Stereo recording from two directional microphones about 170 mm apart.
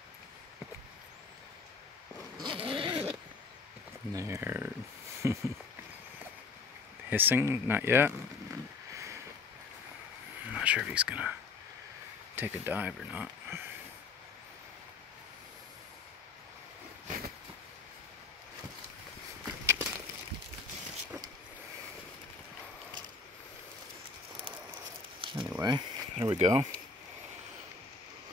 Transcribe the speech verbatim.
They're hissing, not yet. I'm not sure if he's gonna take a dive or not. Anyway, there we go.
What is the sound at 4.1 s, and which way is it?
Speech, 20° right (ahead or behind).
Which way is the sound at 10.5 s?
5° right (ahead or behind).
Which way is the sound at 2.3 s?
30° right (ahead or behind).